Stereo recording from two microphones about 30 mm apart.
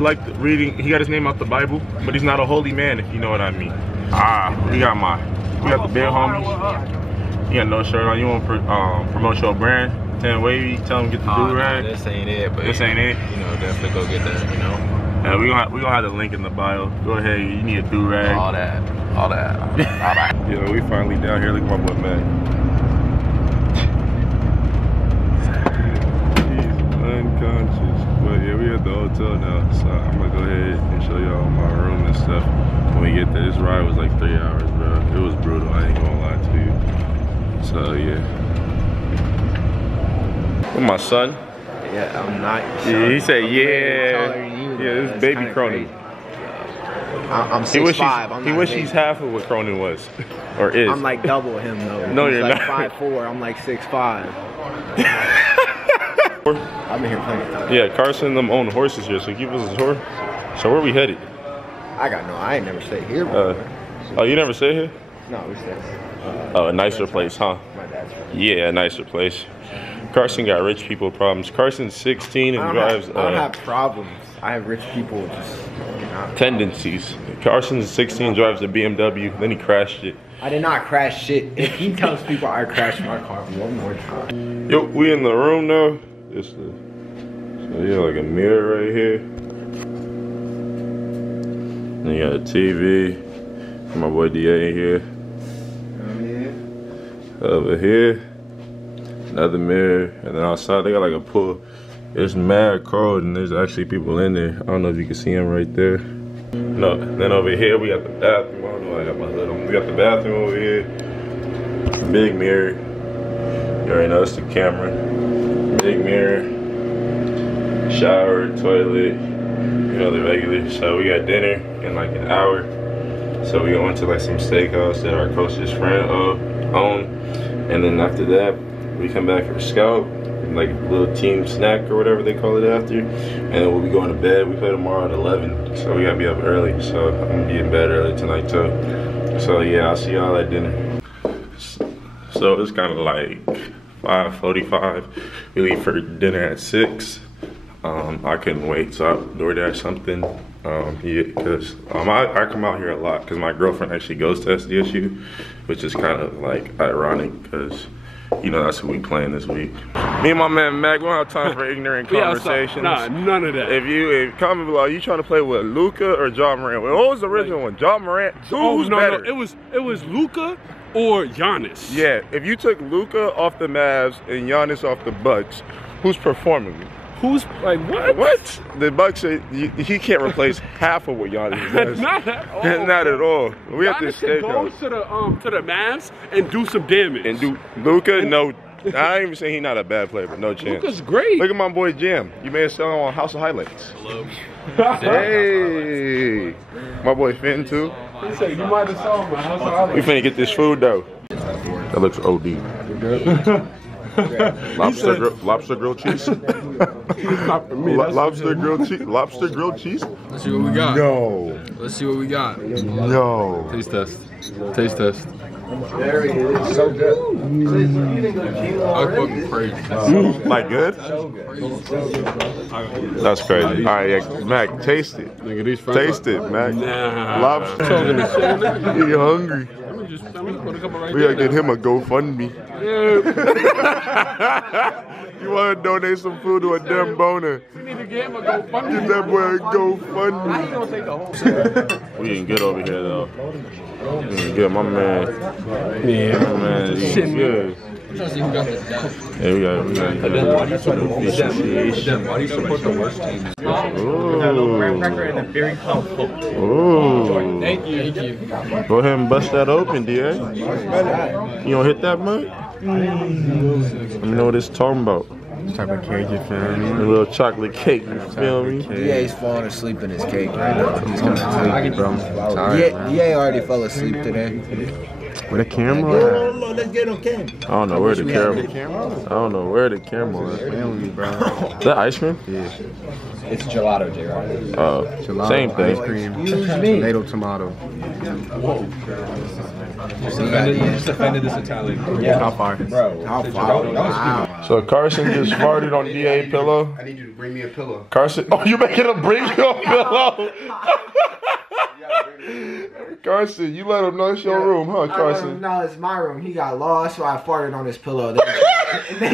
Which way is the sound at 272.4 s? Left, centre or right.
Right.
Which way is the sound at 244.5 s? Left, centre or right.
Centre.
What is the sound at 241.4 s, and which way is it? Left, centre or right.
Speech, centre.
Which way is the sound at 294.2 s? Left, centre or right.
Centre.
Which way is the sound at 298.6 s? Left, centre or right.
Right.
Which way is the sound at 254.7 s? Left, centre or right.
Centre.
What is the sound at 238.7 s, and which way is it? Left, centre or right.
A man's voice, centre.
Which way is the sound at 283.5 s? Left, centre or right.
Left.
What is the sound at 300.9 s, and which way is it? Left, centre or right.
Speech, right.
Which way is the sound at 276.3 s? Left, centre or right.
Centre.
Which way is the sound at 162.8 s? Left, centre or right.
Centre.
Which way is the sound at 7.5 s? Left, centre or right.
Centre.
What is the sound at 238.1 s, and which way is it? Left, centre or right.
Speech, left.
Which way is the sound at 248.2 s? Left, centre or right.
Centre.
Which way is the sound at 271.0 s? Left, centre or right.
Centre.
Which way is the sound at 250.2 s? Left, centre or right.
Left.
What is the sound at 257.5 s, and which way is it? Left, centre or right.
A man's voice, centre.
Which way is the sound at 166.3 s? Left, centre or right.
Left.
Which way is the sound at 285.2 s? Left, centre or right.
Centre.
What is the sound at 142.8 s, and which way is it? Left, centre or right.
Speech, centre.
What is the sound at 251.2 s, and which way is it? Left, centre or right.
A man's voice, centre.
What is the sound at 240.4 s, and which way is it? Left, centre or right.
A man's voice, centre.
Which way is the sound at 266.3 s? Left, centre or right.
Centre.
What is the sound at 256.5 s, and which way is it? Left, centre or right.
A man's voice, centre.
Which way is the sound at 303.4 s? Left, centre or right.
Right.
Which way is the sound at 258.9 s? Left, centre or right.
Centre.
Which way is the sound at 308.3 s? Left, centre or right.
Right.